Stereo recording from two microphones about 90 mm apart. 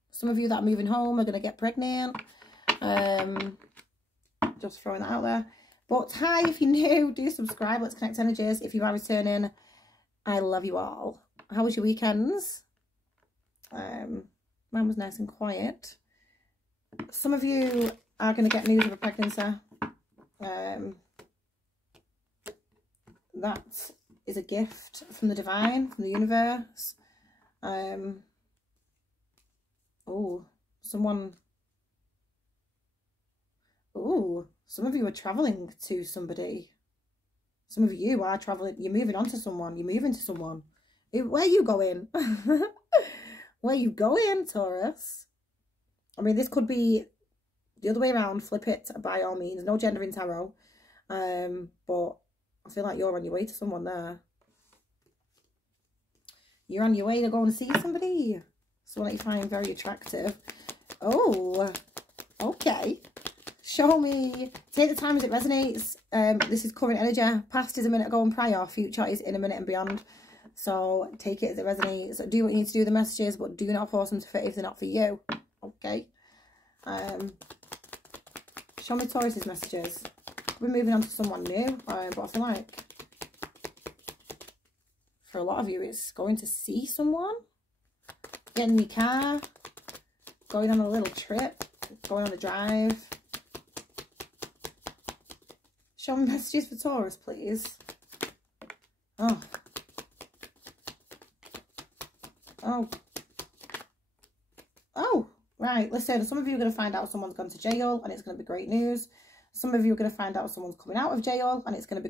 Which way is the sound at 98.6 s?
20° left (ahead or behind).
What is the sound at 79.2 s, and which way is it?
Speech, 40° left (ahead or behind).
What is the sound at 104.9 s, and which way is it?
Speech, 40° left (ahead or behind).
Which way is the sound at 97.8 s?
20° left (ahead or behind).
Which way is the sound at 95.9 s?
40° left (ahead or behind).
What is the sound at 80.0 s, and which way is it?
Shuffling cards, 20° left (ahead or behind).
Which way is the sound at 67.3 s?
40° left (ahead or behind).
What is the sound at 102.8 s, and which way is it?
Shuffling cards, 25° left (ahead or behind).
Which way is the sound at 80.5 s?
40° left (ahead or behind).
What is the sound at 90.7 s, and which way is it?
Speech, 25° left (ahead or behind).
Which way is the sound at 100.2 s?
20° left (ahead or behind).